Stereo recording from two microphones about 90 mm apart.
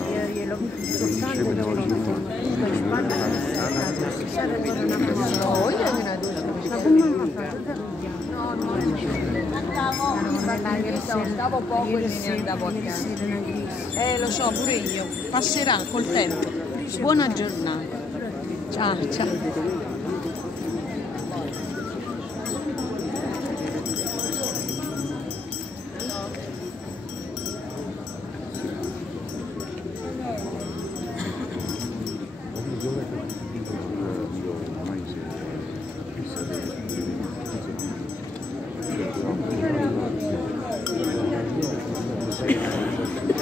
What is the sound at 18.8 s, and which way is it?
A woman's voice, 65° left (ahead or behind).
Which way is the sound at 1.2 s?
10° left (ahead or behind).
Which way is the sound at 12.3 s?
35° left (ahead or behind).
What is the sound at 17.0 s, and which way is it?
Speech, 40° left (ahead or behind).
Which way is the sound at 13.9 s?
50° left (ahead or behind).